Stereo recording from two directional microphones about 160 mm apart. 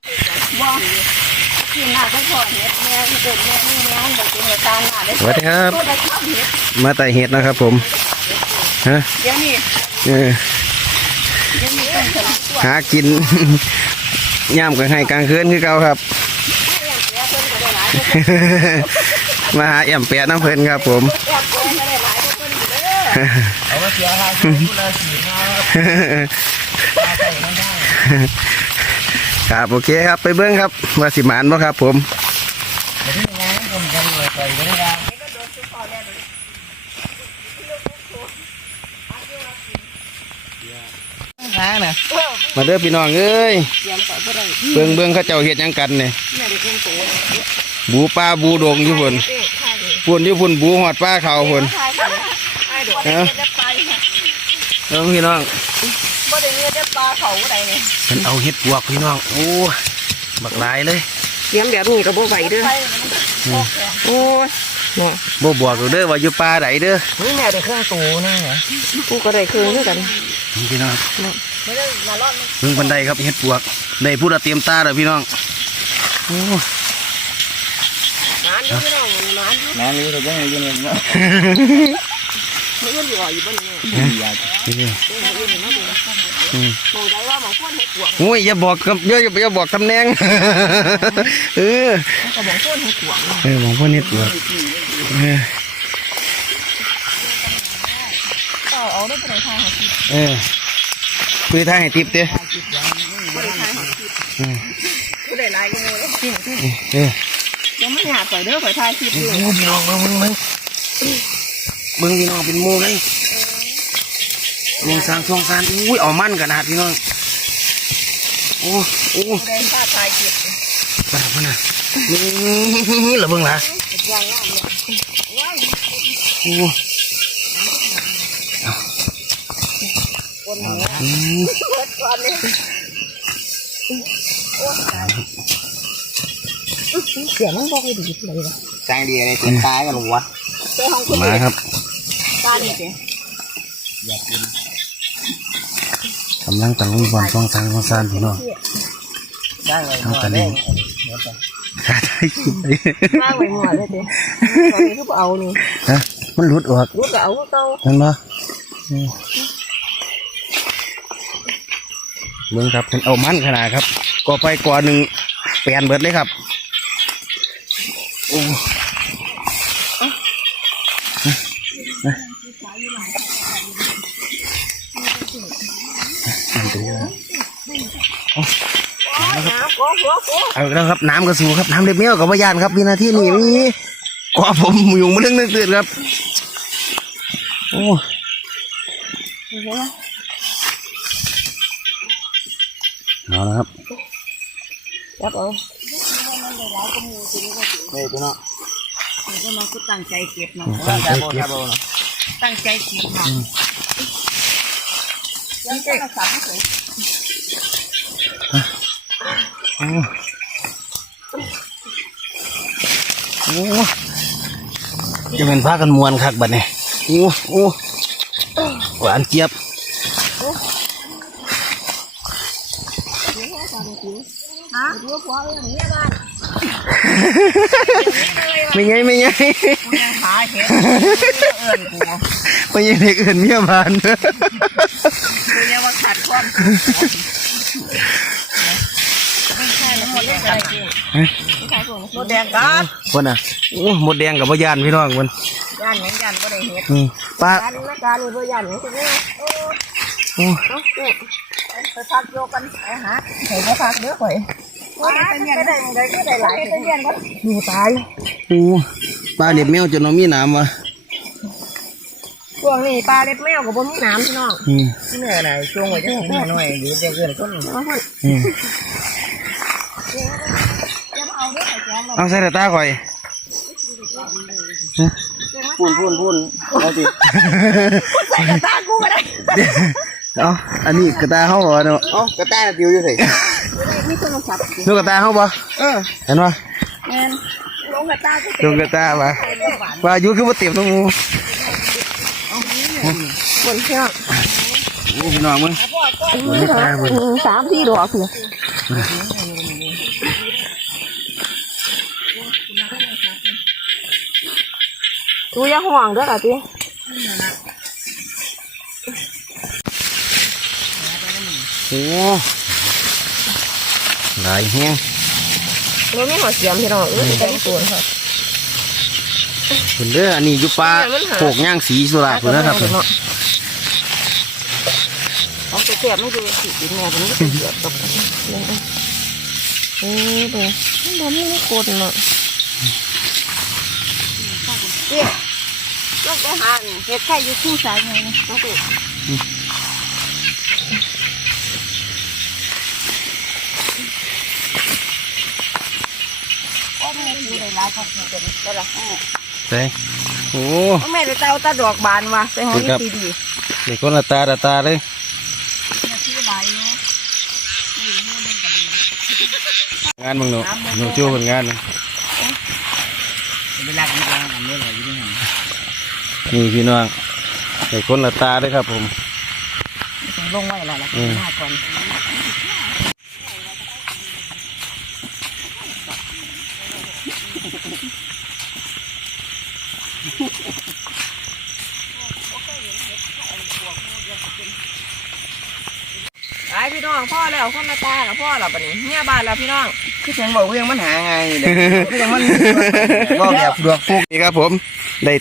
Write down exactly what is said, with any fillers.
สวัสดีครับมาแต่เห็ดนะครับผมฮะเดี๋ยวนี้เออหากินย่ำกันให้กลางคืนคือเก่าครับมาหาแอมเปียน้ำเพลินครับผมเอามาเสียหายผู้ละสี่ครับโอเคครับไปเบิ้งครับมาสิมานบ่ครับผมมาเด้อพี่น้องเอ้ยเบิ้งเบิ้งเขาเจ้าเห็ดยังกันเนี่ยบูปลาบูดงอยู่พุ่นพุ่นอยู่พุ่นบูหอดปลาเขาพุ่นเนาะน้องพี่น้องบ่ได้เงี้ยได้ปลาเขาอะไรเนี่ยมันเอาเห็ดบวกพี่น้องโอ้บักหลายเลยเลี้ยงแบบนี้ก็บ่ไหวเด้อโอ้ยบ่บวกเด้อว่าอยู่ปลาไหนเด้อนี่แม่ได้เครื่องตูนี่เหรอกูก็ได้เครื่องด้วยกันพี่น้องเพิ่งบันไดครับเห็ดบวกได้พูดเตรียมตาเลยพี่น้องโอ้น้ำอยู่พี่น้องน้ำอยู่น้ำอยู่ตัวยังไงยังไงเนาะไม่ยุ่งอยู่อยู่บ้านนี่โอ้ยอย่าบอกกับเยอะอย่าบอกตำแหน่งเออบอกพ่นเห็ดหวงเออบอกพ่นเห็ดหวงเอาได้ไปไหนทางหาทิพย์เออคุยทางหาทิพย์เด้อคุยได้หลายกันเลยเออยังไม่หาปล่อยเด้อปล่อยทางทิพย์อยู่มึงมึงมึงมึงมึงพี่น้องเป็นโม่เลยลงสางทองซานอุ้ยเอามั่นกันนะพี่น้องโอ้โอ้ได้ผ้าทายเก็บแบบนั้นนะนี่เหรอเบิ่งล่ะโอ้เสียงมันบอกให้ดีเลยว่ะจางดีอะไรเสียงตายกันหรอวะมาครับตาดีอยากกินกำลังตะลุยบอลฟองซางฟองซานพี่น้องได้เลยทำกันเองขาดได้กินเลยมาไว้หมดเลยเจ๊ตอนนี้ก็เอานี่ฮะมันรุดออกรุดก็เอาก็เก่าเห็นไหมเมืองครับเป็นเอามันขนาดครับก่อไปก่อหนึ่งเปลี่ยนเบิดเลยครับโอ้เอาแล้วครับน้ำกระสูครับน้ำเล็บเนี้ยกับวิญญาณครับวินาทีนี้มีก็ผมอยู่มาเรื่องนึกตื่นครับโอ้เอาละครับยับเอาเฮ้ยตัวน้องก็น้องก็ตั้งใจเก็บเนาะตั้งใจเก็บตั้งใจเก็บเนาะยังจะสับไม่ถึงโอ้ โอ้จะเป็นผ้ากันมวนคักบัดนี้โอ้โอ้หวานเจี๊ยบไม่ไงไม่ไงไม่ยังเด็กอื่นเมียบานคือยังว่าขาดความไม่ใช่หมดแดงกันหมดแดงกันคนน่ะโอ้หมดแดงกับพยานพี่น้องคนยานยังยานก็ได้เห็ดป้าการนักการนี่พยานอย่างนี้โอ้โอ้ไปพักโยกันไปหาเห็ดมาพักเด้อข่อยว่าเป็นยังไงได้ก็ได้หลายเป็นยังก็อยู่ตายโอ้ปลาเล็บแมวจนน้องมีน้ำวะช่วงนี้ปลาเล็บแมวกับบนมีน้ำพี่น้องที่เหนื่อยไหนช่วงไว้จะหน่อยหรือจะเกินต้นเอาใส่ตาข่อยพูนพูนพูนเอาดิใส่กระตากูมาได้เอาอันนี้กระตาเขาเหรอเนาะอ๋อกระตาเดียวอยู่สินี่โทรศัพท์ดูกระตาเขาปะเออเห็นปะเห็นลงกระตาลงกระตาปะว่ายุคือว่าเต็มน้องมูคนเชี่ยวโอ้พี่น้องมึงสามที่ดอกเลยดูยังห่วงด้วยเหรอพี่โอ้หลายแห้งเราไม่หัวเสียมที่เราเออจะได้ตัวครับเห็นเด้ออันนี้ยุปลาโขกย่างสีสุราคุณนะครับเอาตัวเสียบไม่ดูสีแม่ผมไม่เสียบตกเลยเออเดี๋ยวเราไม่ไม่กดเนาะเนี่ยเราไปหาเห็ดไข่อยู่คู่สายไงนะน้องตู่ก็ไม่ดูได้หลายคนเป็นได้ละใช่โอ้แม่จะเจ้าตาดอกบานว่ะไปห้องนี้ดีๆเด็กคนละตาละตาเลยงานมึงหนูหนูช่วยผลงานนะเวลาการงานกันเมื่อไหร่ยี่ห้อนี่พี่น้องเด็กคนละตาเลยครับผมลงไว้ละละหน้าก่อนไอพี่น้องพ่อแล้วคนละตากับพ่อเราปะนี่เนี่ยบ้านเราพี่น้องคือยังบอกว่ายังมันหาไงเลยคือยังมันบอกแบบดวกฟุกนี่ครับผมได้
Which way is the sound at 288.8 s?
Centre (ahead or behind).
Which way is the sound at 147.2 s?
Centre (ahead or behind).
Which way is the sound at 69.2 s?
40° left (ahead or behind).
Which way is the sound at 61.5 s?
60° left (ahead or behind).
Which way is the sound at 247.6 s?
30° right (ahead or behind).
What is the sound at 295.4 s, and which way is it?
Speech, 20° right (ahead or behind).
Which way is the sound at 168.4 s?
Centre (ahead or behind).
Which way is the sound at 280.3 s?
15° right (ahead or behind).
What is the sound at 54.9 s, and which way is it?
Speech, centre (ahead or behind).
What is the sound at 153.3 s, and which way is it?
Speech, 40° left (ahead or behind).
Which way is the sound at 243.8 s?
15° right (ahead or behind).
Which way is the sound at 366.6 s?
5° left (ahead or behind).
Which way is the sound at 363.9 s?
10° right (ahead or behind).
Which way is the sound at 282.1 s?
25° right (ahead or behind).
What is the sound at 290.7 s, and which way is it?
Speech, 5° right (ahead or behind).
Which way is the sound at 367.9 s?
5° left (ahead or behind).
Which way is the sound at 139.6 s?
35° left (ahead or behind).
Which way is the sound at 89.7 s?
15° left (ahead or behind).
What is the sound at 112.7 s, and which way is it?
Speech, 5° right (ahead or behind).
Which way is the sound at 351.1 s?
10° left (ahead or behind).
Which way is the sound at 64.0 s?
60° left (ahead or behind).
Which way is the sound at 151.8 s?
10° left (ahead or behind).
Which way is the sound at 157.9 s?
25° left (ahead or behind).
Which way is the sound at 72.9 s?
5° right (ahead or behind).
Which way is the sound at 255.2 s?
50° right (ahead or behind).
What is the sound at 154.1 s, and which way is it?
Speech, 15° left (ahead or behind).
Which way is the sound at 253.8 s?
15° left (ahead or behind).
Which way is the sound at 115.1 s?
15° right (ahead or behind).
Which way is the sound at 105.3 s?
70° left (ahead or behind).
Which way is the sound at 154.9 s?
40° left (ahead or behind).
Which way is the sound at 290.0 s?
10° left (ahead or behind).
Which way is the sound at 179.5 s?
30° left (ahead or behind).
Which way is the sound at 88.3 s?
30° left (ahead or behind).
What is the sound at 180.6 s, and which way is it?
A man's voice, centre (ahead or behind).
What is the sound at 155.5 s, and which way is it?
Speech, 5° left (ahead or behind).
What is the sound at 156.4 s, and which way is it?
Speech, 15° left (ahead or behind).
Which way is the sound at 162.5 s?
Centre (ahead or behind).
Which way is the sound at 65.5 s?
15° right (ahead or behind).